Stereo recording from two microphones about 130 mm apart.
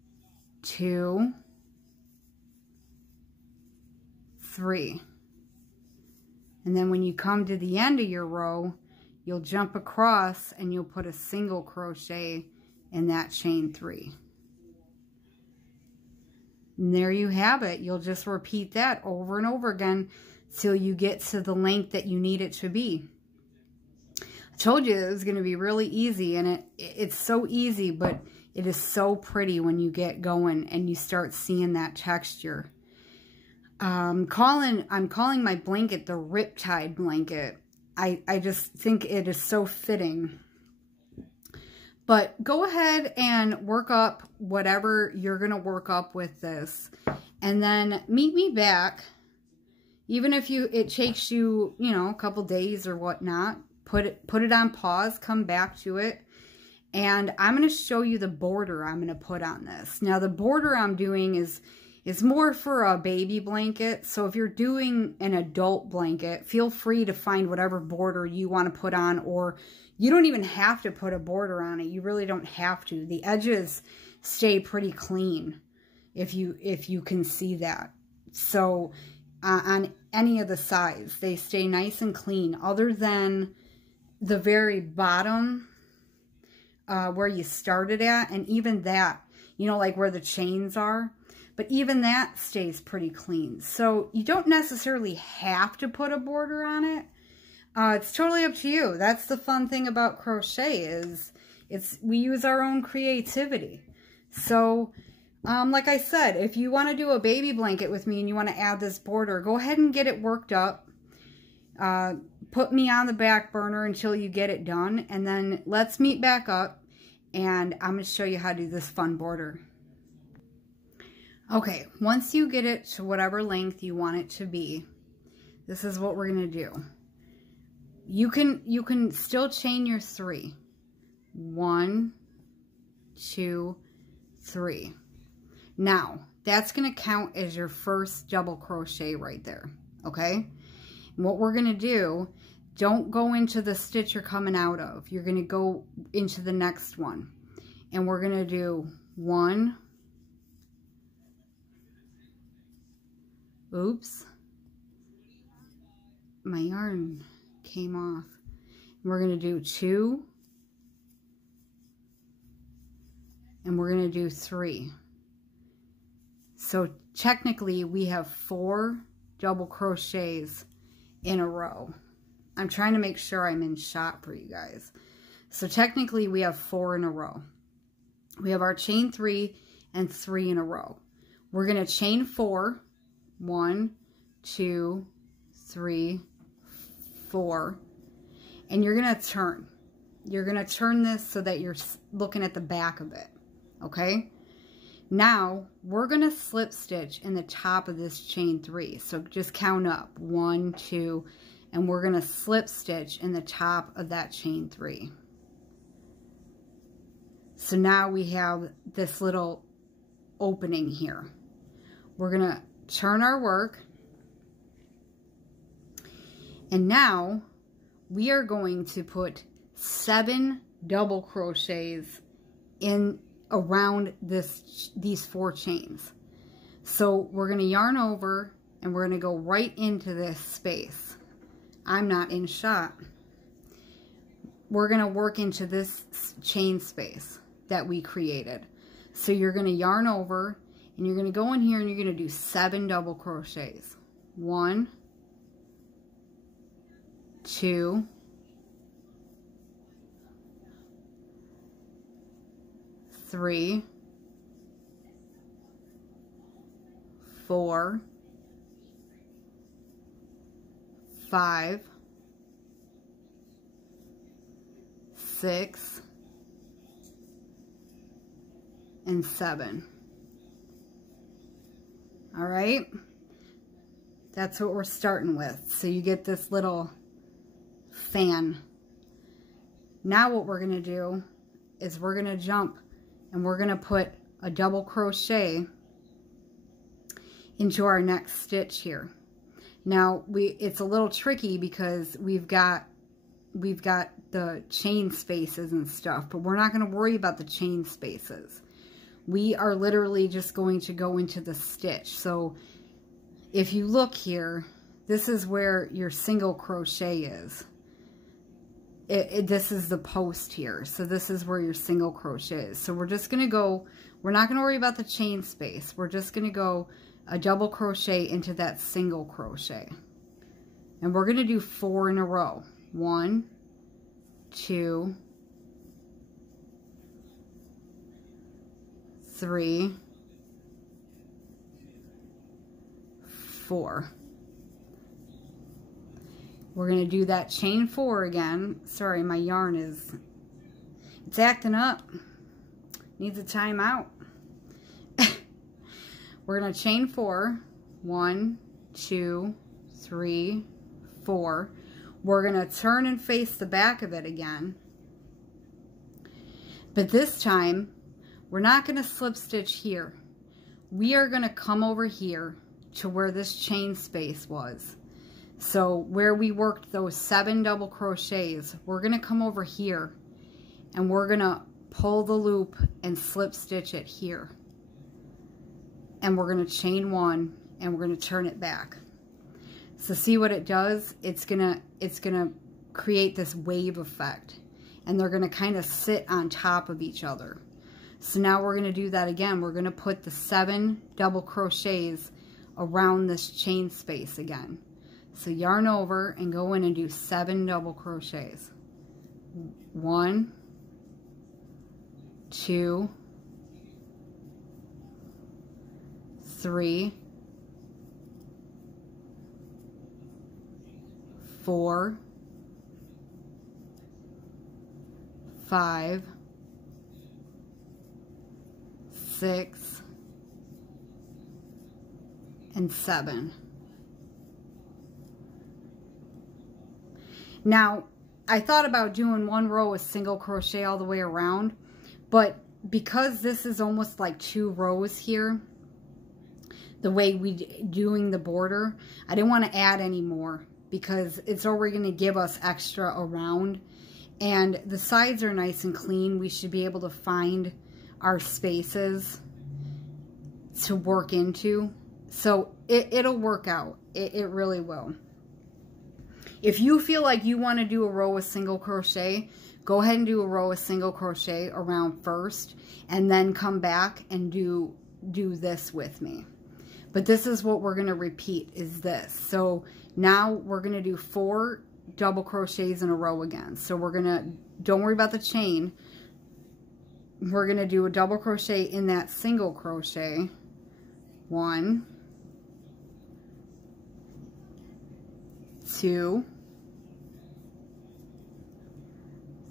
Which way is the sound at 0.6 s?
20° left (ahead or behind).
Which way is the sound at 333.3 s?
30° left (ahead or behind).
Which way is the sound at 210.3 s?
30° left (ahead or behind).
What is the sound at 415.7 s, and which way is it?
A woman's voice, 35° left (ahead or behind).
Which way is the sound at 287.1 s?
25° left (ahead or behind).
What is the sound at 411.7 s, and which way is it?
A woman's voice, 30° left (ahead or behind).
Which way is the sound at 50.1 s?
35° left (ahead or behind).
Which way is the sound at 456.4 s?
15° left (ahead or behind).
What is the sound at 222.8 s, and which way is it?
A woman's voice, 25° left (ahead or behind).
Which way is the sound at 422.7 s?
30° left (ahead or behind).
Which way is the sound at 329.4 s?
25° left (ahead or behind).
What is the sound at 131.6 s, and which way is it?
Speech, 30° left (ahead or behind).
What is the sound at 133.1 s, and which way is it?
Speech, 25° left (ahead or behind).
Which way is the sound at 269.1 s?
25° left (ahead or behind).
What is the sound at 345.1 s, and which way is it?
Sneeze, 30° left (ahead or behind).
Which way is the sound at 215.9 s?
20° left (ahead or behind).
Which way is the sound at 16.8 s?
20° left (ahead or behind).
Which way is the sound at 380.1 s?
30° left (ahead or behind).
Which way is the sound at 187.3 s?
30° left (ahead or behind).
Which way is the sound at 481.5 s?
25° left (ahead or behind).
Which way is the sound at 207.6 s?
30° left (ahead or behind).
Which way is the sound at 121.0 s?
15° left (ahead or behind).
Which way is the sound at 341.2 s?
25° left (ahead or behind).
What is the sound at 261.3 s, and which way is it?
A woman's voice, 30° left (ahead or behind).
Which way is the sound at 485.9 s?
25° left (ahead or behind).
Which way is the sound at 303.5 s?
30° left (ahead or behind).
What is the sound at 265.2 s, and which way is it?
A woman's voice, 30° left (ahead or behind).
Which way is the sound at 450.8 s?
30° left (ahead or behind).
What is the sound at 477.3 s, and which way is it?
A woman's voice, 25° left (ahead or behind).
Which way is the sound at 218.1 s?
30° left (ahead or behind).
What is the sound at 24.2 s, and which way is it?
Speech, 20° left (ahead or behind).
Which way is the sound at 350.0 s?
30° left (ahead or behind).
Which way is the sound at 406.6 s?
35° left (ahead or behind).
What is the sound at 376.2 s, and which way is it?
A woman's voice, 30° left (ahead or behind).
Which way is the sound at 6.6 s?
20° left (ahead or behind).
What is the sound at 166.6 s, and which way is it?
Speech, 25° left (ahead or behind).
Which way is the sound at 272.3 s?
35° left (ahead or behind).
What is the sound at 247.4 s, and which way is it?
Speech, 30° left (ahead or behind).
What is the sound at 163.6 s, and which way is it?
Speech, 25° left (ahead or behind).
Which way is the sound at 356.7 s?
30° left (ahead or behind).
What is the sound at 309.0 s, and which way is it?
A woman's voice, 25° left (ahead or behind).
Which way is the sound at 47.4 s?
30° left (ahead or behind).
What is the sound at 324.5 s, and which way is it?
Speech, 30° left (ahead or behind).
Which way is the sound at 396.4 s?
35° left (ahead or behind).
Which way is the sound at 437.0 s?
30° left (ahead or behind).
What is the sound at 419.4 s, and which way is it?
Speech, 30° left (ahead or behind).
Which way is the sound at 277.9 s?
30° left (ahead or behind).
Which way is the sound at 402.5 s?
35° left (ahead or behind).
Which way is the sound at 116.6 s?
20° left (ahead or behind).